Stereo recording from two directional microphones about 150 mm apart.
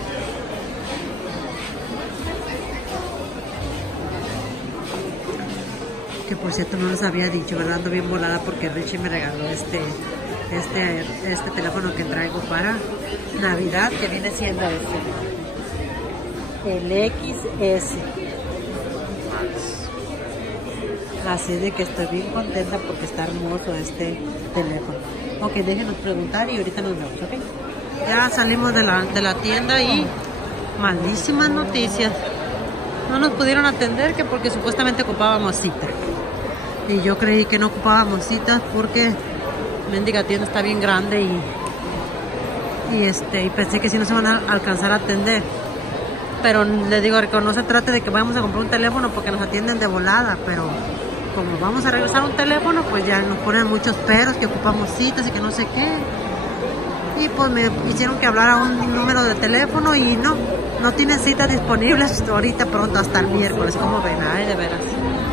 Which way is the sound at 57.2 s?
20° left (ahead or behind).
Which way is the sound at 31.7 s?
Centre (ahead or behind).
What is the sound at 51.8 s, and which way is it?
A woman's voice, 15° left (ahead or behind).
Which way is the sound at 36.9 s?
20° left (ahead or behind).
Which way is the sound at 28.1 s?
15° left (ahead or behind).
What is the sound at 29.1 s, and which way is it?
Speech, centre (ahead or behind).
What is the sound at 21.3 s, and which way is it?
Speech, 15° left (ahead or behind).